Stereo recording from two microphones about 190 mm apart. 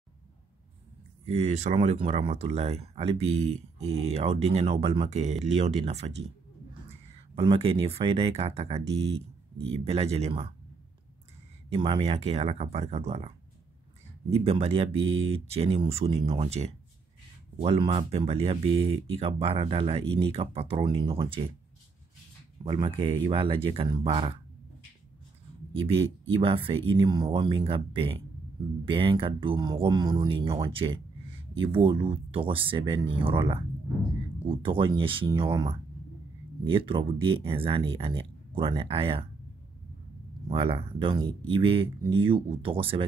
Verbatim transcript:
Eh, Assalamualaikum warahmatullahi. Alibi eh, au dinga no balmake lion di nafaji. Balmake ni faida ka taka di di bela jelema. Ni mami yake ala ka barka do ala. Ni bembalia be cheni musuni nyonche. Walma bembalia be ika bara dala ini ka patron ni nyonche. Balmake iba la je kan bara. Ibe iba fe ini mo minga be ben ka do mo munu ni nyonche. Ibo lu togo sebe ni yorola ku togo nyeshi nyoma ni etrobu de enzane ane kurane aya voilà donc ibe ni yu u togo sebe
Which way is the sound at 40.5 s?
30° right (ahead or behind).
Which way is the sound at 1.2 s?
35° right (ahead or behind).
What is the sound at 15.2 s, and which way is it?
Speech, 30° right (ahead or behind).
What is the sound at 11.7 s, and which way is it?
Speech, 30° right (ahead or behind).